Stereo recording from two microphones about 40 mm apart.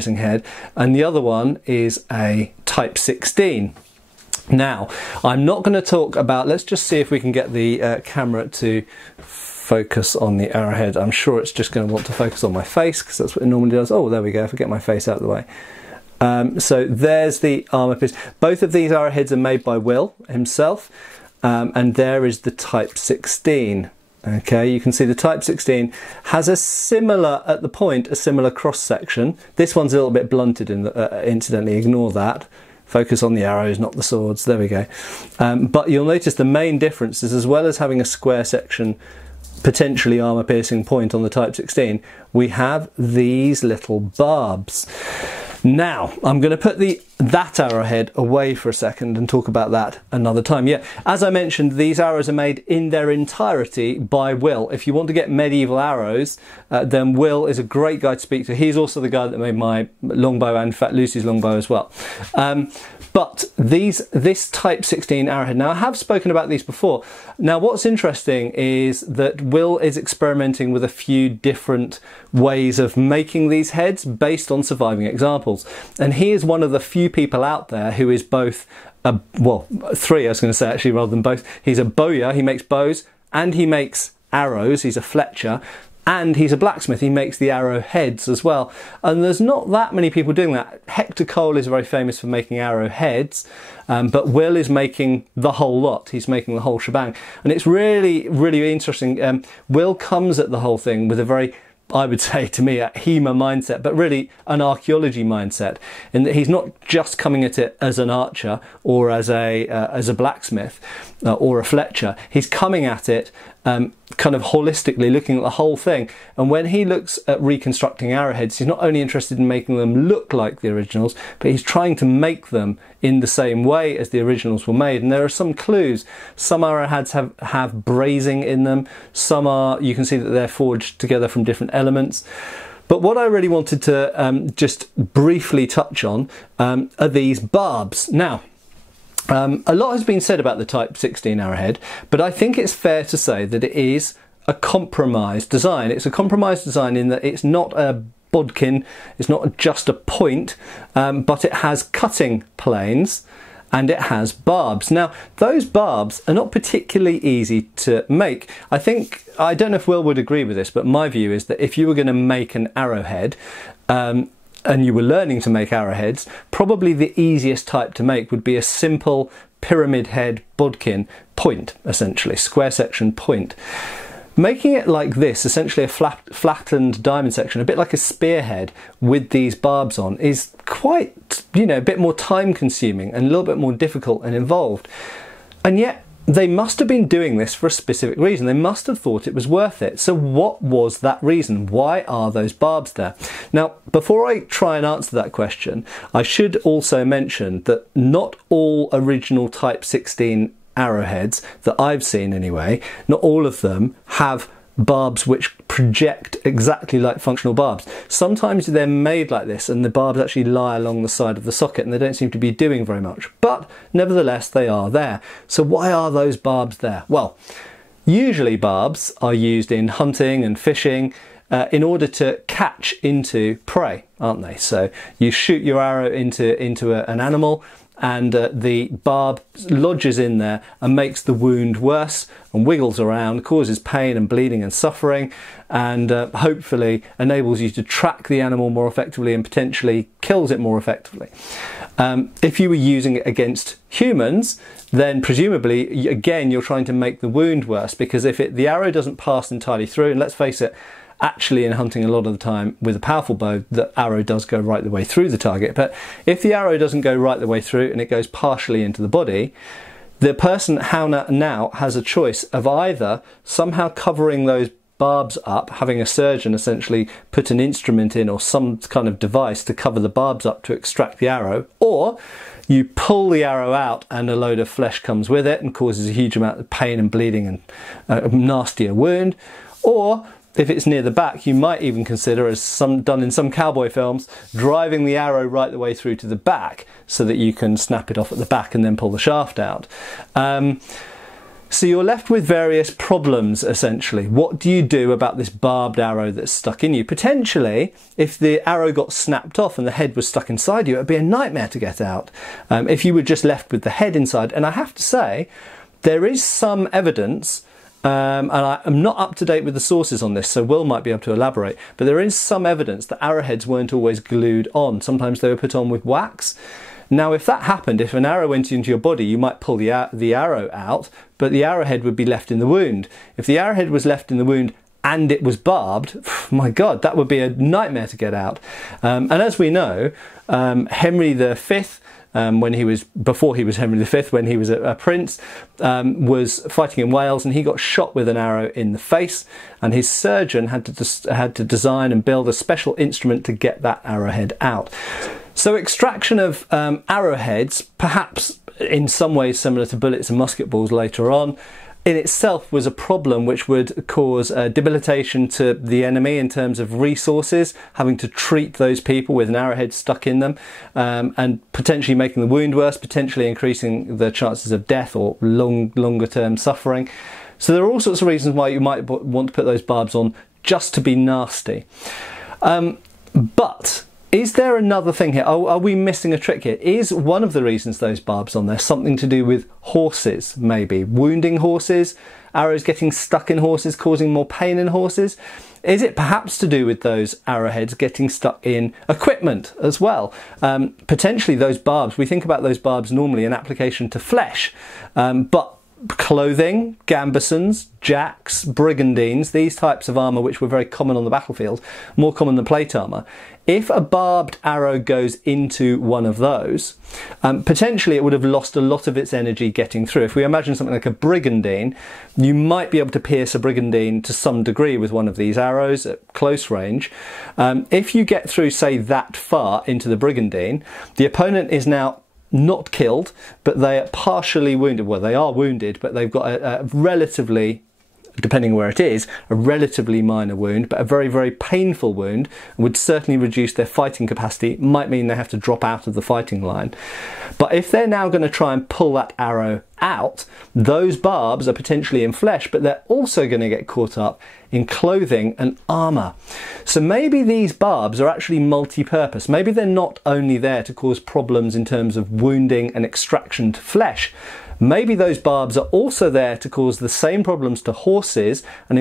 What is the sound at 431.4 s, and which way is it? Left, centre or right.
Speech, centre.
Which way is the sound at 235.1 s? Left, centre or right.
Centre.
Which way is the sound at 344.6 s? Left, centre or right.
Left.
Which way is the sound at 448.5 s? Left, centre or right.
Centre.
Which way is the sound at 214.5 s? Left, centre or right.
Centre.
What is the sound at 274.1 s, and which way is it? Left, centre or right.
Speech, centre.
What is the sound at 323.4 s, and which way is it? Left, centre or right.
Speech, centre.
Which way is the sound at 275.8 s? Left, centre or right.
Left.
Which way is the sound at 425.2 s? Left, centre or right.
Left.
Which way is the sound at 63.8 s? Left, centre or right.
Left.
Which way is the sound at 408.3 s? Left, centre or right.
Centre.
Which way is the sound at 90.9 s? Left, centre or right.
Left.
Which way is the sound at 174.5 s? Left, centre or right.
Left.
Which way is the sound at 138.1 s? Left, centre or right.
Centre.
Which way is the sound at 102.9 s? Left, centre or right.
Left.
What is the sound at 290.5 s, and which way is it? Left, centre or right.
Speech, centre.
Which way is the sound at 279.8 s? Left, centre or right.
Centre.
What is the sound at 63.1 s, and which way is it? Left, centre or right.
Speech, left.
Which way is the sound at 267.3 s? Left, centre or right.
Centre.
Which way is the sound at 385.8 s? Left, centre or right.
Centre.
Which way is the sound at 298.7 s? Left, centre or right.
Centre.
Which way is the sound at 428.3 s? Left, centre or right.
Centre.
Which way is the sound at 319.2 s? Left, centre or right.
Centre.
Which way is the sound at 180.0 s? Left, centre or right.
Centre.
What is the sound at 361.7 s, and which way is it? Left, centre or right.
Speech, left.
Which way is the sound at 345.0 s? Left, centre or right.
Centre.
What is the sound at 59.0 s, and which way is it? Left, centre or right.
Speech, centre.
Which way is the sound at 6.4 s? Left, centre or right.
Left.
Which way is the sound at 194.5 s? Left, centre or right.
Centre.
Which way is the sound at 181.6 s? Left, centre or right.
Centre.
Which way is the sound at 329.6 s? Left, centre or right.
Right.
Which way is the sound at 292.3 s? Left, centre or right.
Centre.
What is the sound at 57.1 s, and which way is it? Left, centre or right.
Speech, centre.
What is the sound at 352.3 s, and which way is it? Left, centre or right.
Speech, centre.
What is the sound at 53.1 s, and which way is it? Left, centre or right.
Speech, centre.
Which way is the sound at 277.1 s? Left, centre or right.
Left.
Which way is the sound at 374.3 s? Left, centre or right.
Left.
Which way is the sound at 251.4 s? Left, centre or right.
Centre.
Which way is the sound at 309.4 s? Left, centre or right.
Centre.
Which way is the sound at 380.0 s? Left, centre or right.
Left.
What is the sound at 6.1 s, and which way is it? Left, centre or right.
Speech, centre.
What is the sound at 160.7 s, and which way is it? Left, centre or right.
Speech, centre.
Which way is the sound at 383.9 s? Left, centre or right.
Left.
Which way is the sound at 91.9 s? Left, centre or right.
Centre.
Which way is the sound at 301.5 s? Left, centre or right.
Left.